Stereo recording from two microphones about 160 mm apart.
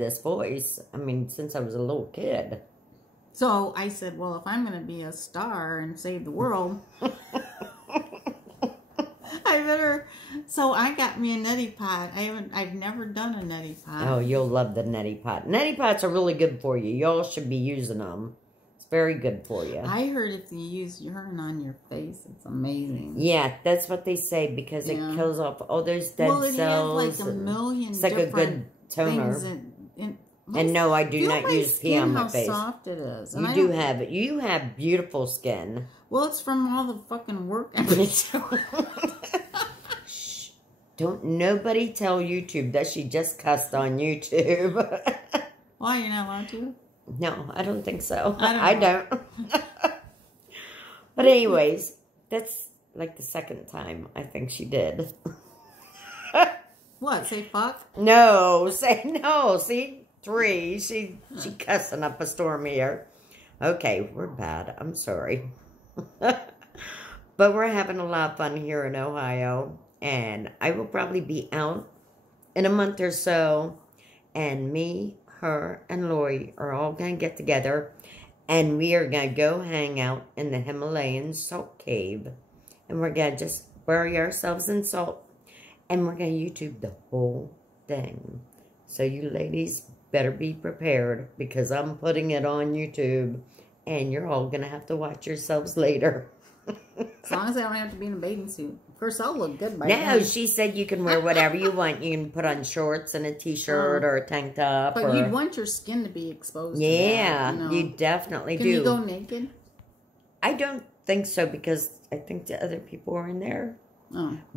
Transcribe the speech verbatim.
this voice, I mean, since I was a little kid. So I said, well, if I'm going to be a star and save the world, I better. So I got me a neti pot. I haven't, I've never done a neti pot. Oh, you'll love the neti pot. Neti pots are really good for you. Y'all should be using them. It's very good for you. I heard if you use urine on your face, it's amazing. Yeah, that's what they say because yeah. it kills off all those dead well, it cells. Has like a million it's like a good toner. In, in, and no, I do not use pee on my face. How soft it is. And you I do have it. You have beautiful skin. Well, it's from all the fucking work I've been doing. Shh. Don't nobody tell YouTube that she just cussed on YouTube. Why, you're not allowed to? No, I don't think so. I don't. I don't. But anyways, that's like the second time I think she did. What, say fuck? No, say no. See? Three. She she cussing up a storm here. Okay, we're bad. I'm sorry. But we're having a lot of fun here in Ohio. And I will probably be out in a month or so. And me, her, and Lori are all going to get together. And we are going to go hang out in the Himalayan salt cave. And we're going to just bury ourselves in salt. And we're going to YouTube the whole thing. So you ladies better be prepared because I'm putting it on YouTube and you're all going to have to watch yourselves later. As long as I don't have to be in a bathing suit. Of course, I'll look good by now. No, she said you can wear whatever you want. You can put on shorts and a t-shirt um, or a tank top. But or... you'd want your skin to be exposed yeah, to that. You know? You definitely can do. Can you go naked? I don't think so because I think the other people are in there. Oh.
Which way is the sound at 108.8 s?
25° left (ahead or behind).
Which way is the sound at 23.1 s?
10° right (ahead or behind).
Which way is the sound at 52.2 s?
10° right (ahead or behind).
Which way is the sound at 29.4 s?
25° left (ahead or behind).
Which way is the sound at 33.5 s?
Centre (ahead or behind).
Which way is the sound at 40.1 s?
5° right (ahead or behind).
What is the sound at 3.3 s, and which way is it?
A woman's voice, 25° left (ahead or behind).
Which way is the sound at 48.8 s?
5° right (ahead or behind).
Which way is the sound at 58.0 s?
10° right (ahead or behind).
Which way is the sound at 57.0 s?
30° left (ahead or behind).